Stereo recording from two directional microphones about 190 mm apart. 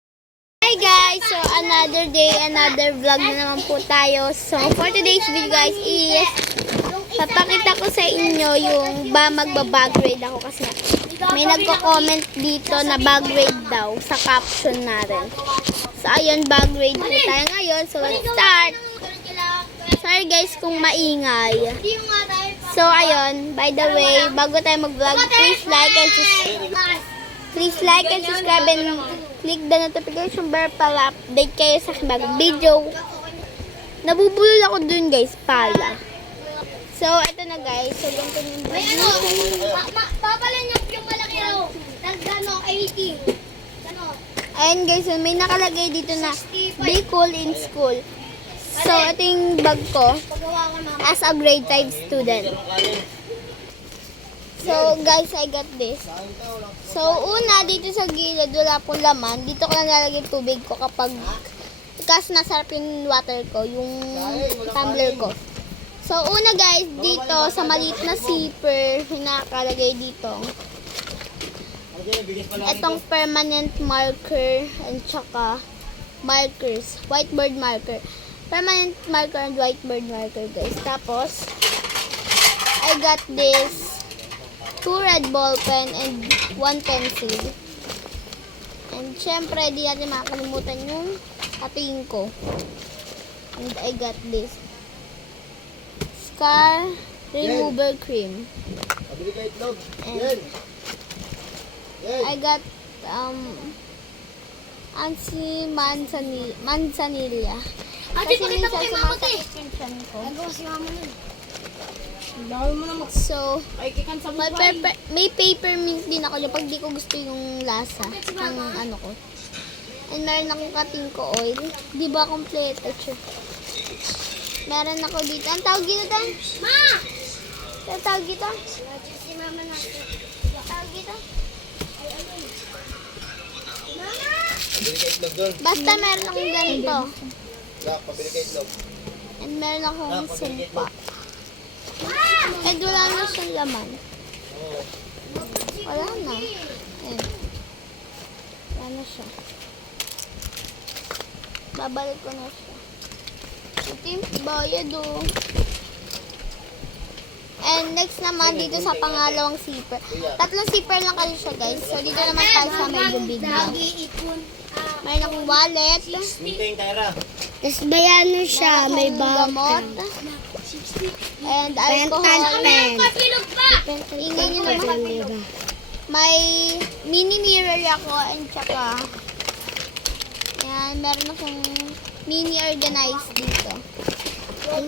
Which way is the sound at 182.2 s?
25° left (ahead or behind).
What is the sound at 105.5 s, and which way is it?
Speech, 20° left (ahead or behind).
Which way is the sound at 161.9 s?
15° left (ahead or behind).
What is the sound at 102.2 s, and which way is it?
Speech, 20° left (ahead or behind).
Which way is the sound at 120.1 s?
20° left (ahead or behind).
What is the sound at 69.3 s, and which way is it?
A child's voice, 15° left (ahead or behind).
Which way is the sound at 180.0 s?
30° left (ahead or behind).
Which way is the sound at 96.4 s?
20° left (ahead or behind).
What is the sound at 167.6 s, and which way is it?
A child's voice, 40° right (ahead or behind).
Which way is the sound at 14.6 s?
10° left (ahead or behind).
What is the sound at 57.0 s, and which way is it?
Speech, 15° left (ahead or behind).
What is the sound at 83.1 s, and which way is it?
A child's voice, 20° left (ahead or behind).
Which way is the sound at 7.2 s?
Centre (ahead or behind).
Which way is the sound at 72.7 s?
15° left (ahead or behind).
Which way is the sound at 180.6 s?
20° left (ahead or behind).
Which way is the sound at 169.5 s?
20° left (ahead or behind).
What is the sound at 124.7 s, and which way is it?
A child's voice, 15° left (ahead or behind).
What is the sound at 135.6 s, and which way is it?
A woman's voice, 20° left (ahead or behind).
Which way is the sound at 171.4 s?
20° left (ahead or behind).